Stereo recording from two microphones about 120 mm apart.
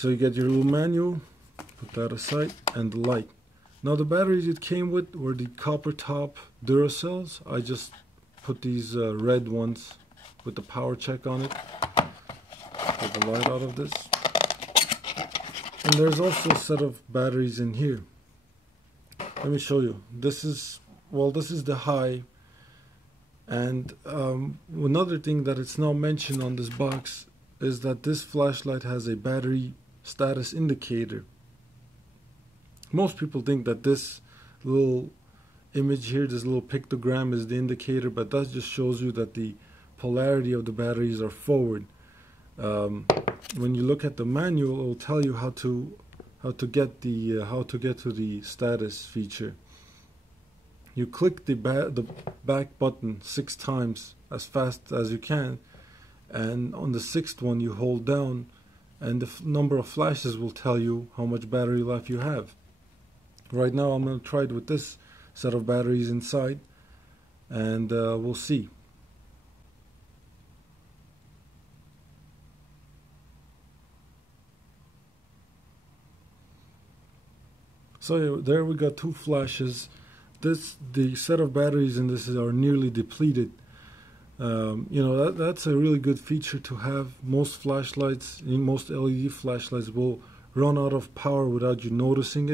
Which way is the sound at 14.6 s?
50° left (ahead or behind).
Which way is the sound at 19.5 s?
25° right (ahead or behind).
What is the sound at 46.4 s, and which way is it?
Speech, 30° right (ahead or behind).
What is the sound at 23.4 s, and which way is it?
Speech, 25° right (ahead or behind).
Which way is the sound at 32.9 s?
15° right (ahead or behind).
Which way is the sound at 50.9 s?
25° right (ahead or behind).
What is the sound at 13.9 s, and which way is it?
Shuffling cards, 40° left (ahead or behind).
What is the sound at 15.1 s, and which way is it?
Filing, 35° left (ahead or behind).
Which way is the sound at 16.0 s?
20° right (ahead or behind).